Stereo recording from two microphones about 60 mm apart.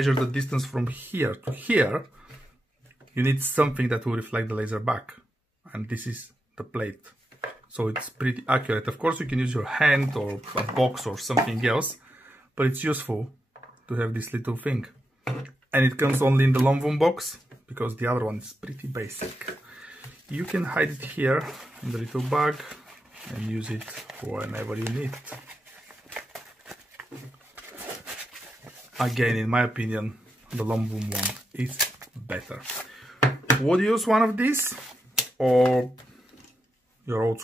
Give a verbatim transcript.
measure the distance from here to here, you need something that will reflect the laser back. And this is the plate. So it's pretty accurate. Of course, you can use your hand or a box or something else, but it's useful to have this little thing. And it comes only in the Longwoon box, because the other one is pretty basic. You can hide it here in the little bag and use it whenever you need. Again, in my opinion, the Longwoon one is better. Would you use one of these or your old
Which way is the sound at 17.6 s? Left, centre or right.
Right.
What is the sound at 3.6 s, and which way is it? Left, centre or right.
Speech, centre.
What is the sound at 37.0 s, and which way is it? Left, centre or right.
Speech, right.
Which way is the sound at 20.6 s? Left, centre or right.
Right.